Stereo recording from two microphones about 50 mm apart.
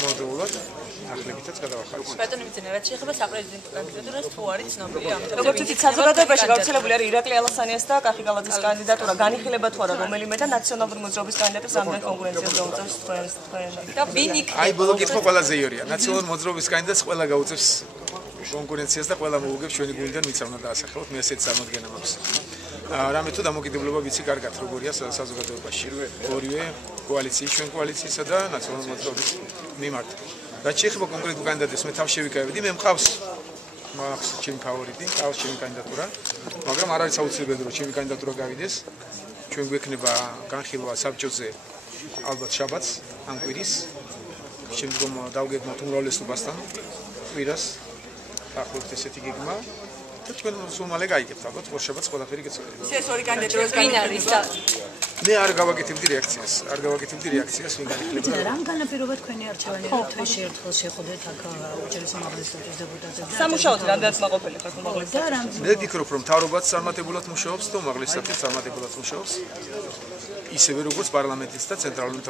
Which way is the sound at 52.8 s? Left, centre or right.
Right.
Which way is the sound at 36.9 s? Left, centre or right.
Centre.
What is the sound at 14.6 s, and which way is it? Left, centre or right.
A man's voice, centre.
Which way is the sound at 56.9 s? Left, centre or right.
Centre.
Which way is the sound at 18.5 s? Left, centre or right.
Centre.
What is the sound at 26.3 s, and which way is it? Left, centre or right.
Speech, centre.